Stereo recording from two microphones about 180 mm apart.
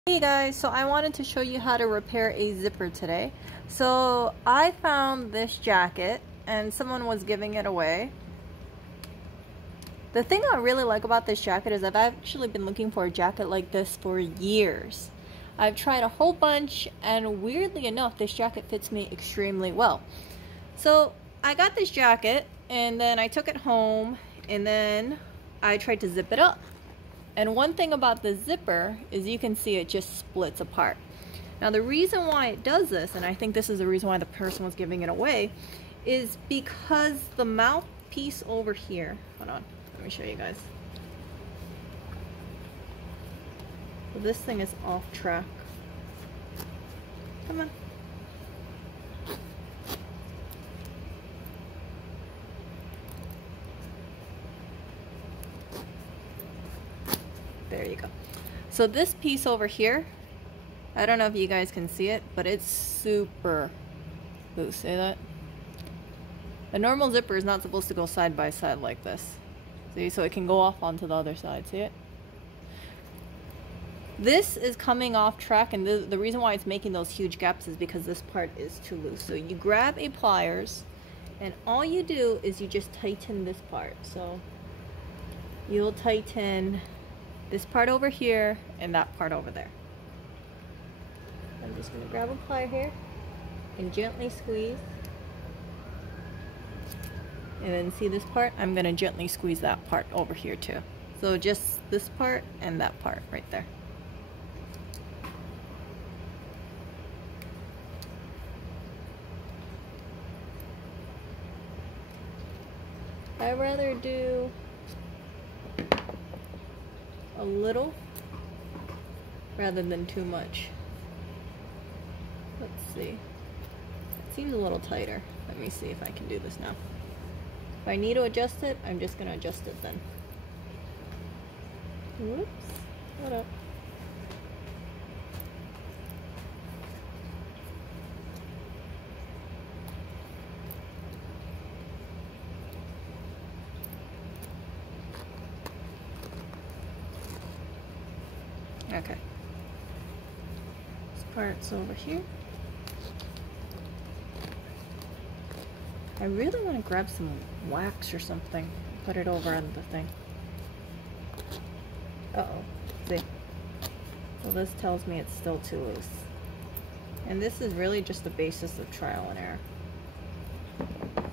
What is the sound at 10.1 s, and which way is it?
A woman's voice, 15° right (ahead or behind).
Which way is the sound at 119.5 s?
50° right (ahead or behind).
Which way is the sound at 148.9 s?
55° right (ahead or behind).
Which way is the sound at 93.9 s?
40° right (ahead or behind).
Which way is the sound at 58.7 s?
50° right (ahead or behind).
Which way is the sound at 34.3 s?
65° right (ahead or behind).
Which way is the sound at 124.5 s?
50° right (ahead or behind).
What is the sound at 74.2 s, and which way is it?
A woman's voice, 50° right (ahead or behind).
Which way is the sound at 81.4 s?
55° right (ahead or behind).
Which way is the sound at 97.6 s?
45° right (ahead or behind).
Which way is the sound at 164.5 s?
55° right (ahead or behind).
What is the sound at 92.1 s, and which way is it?
Speech, 40° right (ahead or behind).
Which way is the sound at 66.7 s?
40° right (ahead or behind).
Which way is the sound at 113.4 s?
40° right (ahead or behind).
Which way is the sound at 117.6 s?
50° right (ahead or behind).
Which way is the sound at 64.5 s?
35° right (ahead or behind).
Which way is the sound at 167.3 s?
55° right (ahead or behind).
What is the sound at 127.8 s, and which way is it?
Speech, 45° right (ahead or behind).